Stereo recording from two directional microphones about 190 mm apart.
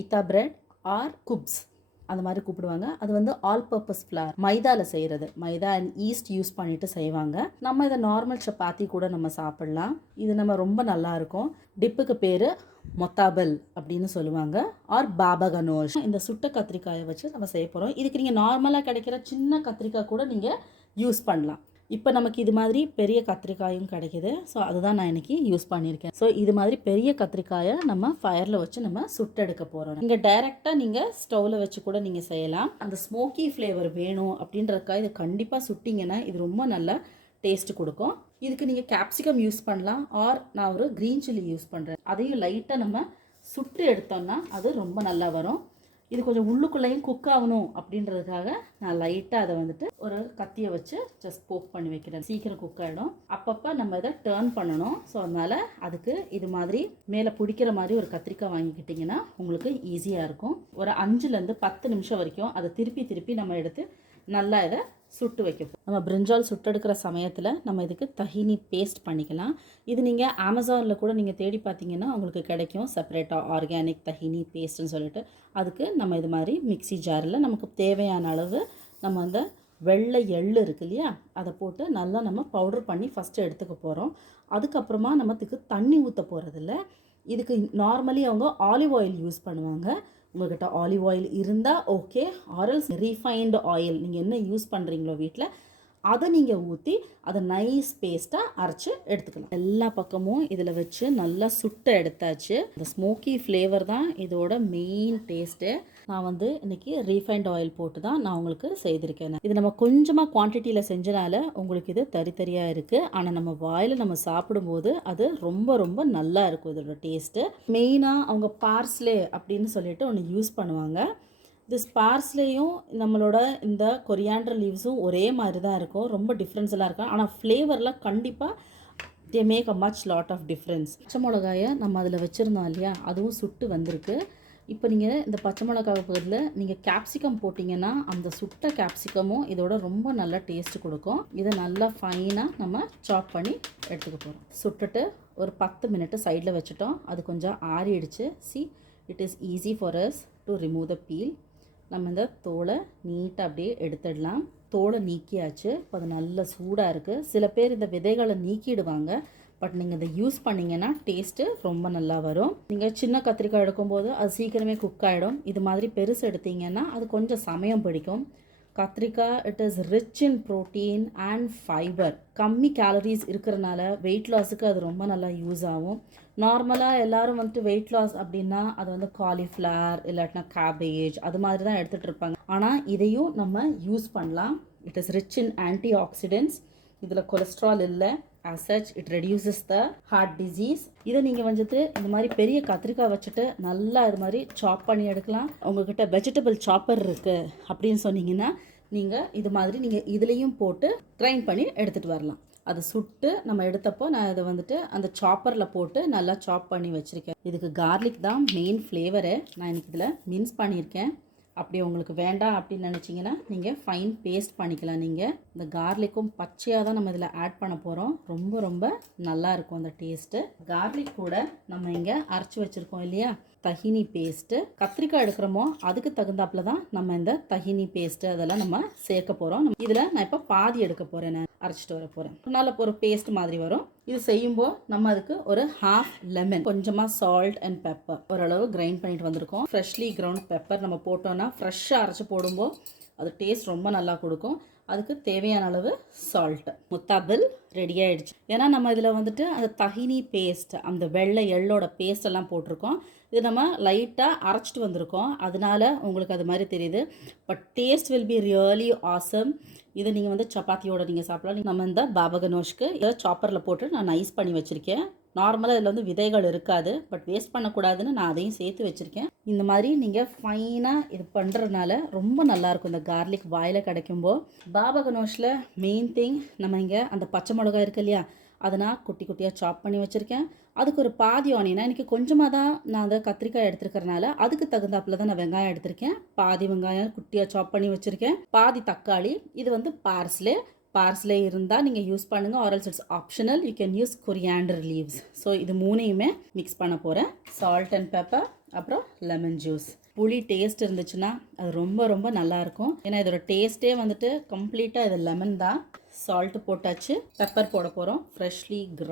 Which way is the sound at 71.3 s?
35° right (ahead or behind).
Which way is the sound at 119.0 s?
45° right (ahead or behind).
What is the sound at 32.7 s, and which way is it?
Speech, 10° right (ahead or behind).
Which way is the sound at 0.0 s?
15° left (ahead or behind).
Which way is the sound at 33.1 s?
30° right (ahead or behind).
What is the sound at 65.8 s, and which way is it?
Speech, 25° right (ahead or behind).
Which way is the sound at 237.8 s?
50° right (ahead or behind).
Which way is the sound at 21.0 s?
15° left (ahead or behind).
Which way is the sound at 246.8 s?
35° right (ahead or behind).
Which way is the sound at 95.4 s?
40° right (ahead or behind).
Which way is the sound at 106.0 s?
25° right (ahead or behind).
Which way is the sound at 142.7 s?
50° right (ahead or behind).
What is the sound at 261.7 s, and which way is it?
Speech, 35° right (ahead or behind).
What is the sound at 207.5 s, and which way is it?
Speech, 40° right (ahead or behind).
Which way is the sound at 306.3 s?
40° right (ahead or behind).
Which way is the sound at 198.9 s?
55° right (ahead or behind).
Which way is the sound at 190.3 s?
55° right (ahead or behind).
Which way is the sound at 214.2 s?
45° right (ahead or behind).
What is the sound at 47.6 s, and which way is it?
A woman's voice, 40° right (ahead or behind).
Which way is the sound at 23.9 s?
40° left (ahead or behind).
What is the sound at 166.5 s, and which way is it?
A woman's voice, 45° right (ahead or behind).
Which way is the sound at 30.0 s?
30° right (ahead or behind).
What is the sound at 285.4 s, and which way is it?
Speech, 45° right (ahead or behind).